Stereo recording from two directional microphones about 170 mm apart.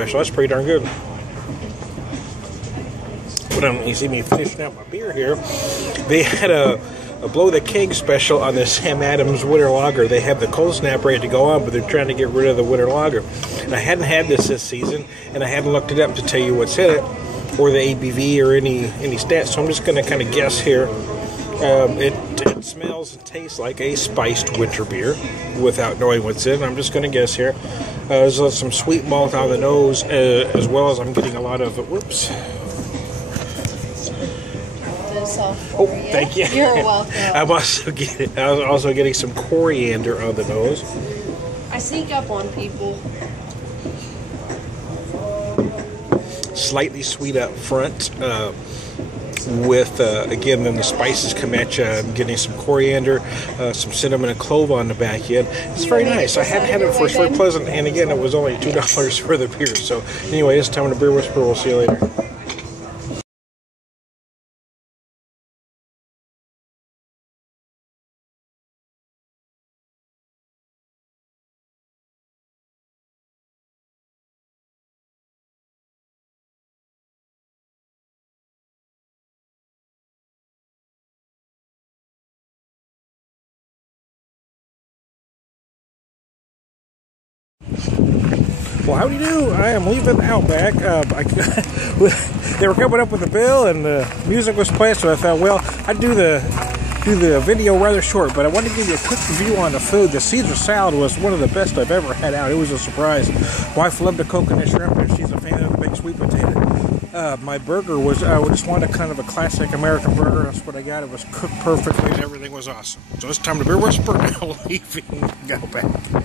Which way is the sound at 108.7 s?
30° left (ahead or behind).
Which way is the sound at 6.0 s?
Centre (ahead or behind).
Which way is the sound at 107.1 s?
20° left (ahead or behind).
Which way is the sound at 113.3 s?
5° left (ahead or behind).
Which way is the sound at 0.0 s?
Centre (ahead or behind).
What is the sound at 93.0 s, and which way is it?
Speech, 15° left (ahead or behind).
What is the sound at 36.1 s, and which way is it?
A man's voice, 10° right (ahead or behind).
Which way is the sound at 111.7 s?
10° left (ahead or behind).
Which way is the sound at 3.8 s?
20° right (ahead or behind).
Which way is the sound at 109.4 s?
15° left (ahead or behind).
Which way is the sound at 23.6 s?
Centre (ahead or behind).